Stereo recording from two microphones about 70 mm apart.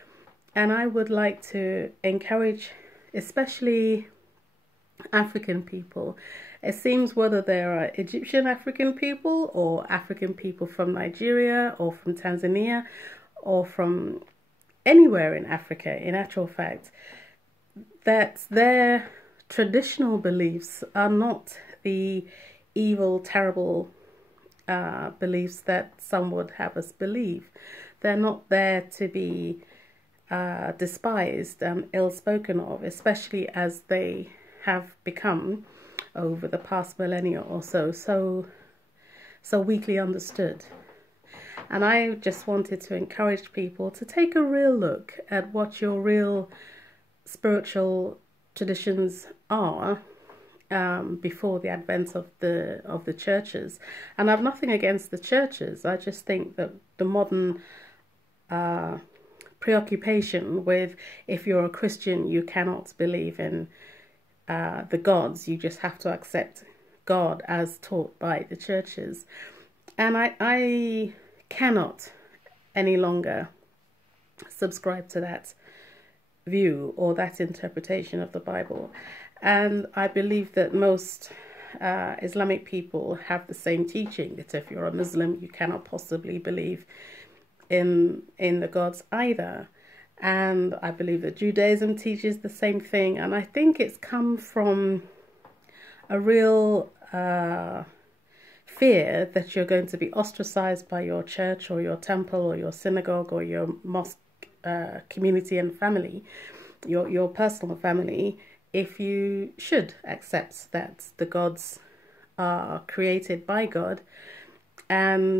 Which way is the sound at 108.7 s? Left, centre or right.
Right.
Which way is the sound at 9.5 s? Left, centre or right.
Right.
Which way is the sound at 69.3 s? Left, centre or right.
Right.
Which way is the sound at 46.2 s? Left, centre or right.
Right.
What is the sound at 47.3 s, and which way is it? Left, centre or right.
Speech, right.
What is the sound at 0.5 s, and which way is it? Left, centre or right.
Speech, right.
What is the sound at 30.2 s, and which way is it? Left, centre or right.
Speech, right.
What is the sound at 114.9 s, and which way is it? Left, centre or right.
Speech, right.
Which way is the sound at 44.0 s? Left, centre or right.
Right.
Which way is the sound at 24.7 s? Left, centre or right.
Right.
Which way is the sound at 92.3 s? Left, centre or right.
Right.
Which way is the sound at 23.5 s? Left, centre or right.
Right.